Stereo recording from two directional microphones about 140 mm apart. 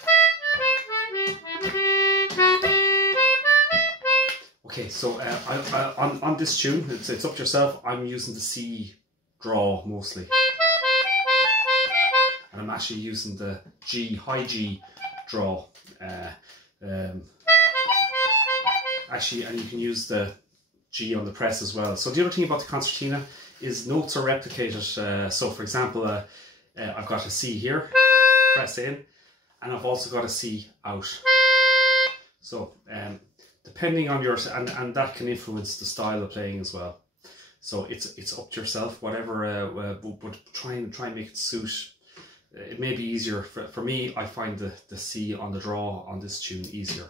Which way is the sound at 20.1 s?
25° right (ahead or behind).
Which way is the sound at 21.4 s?
25° right (ahead or behind).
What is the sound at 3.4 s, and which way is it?
Harmonica, 20° left (ahead or behind).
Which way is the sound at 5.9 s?
25° right (ahead or behind).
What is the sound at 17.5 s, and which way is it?
Music, 15° left (ahead or behind).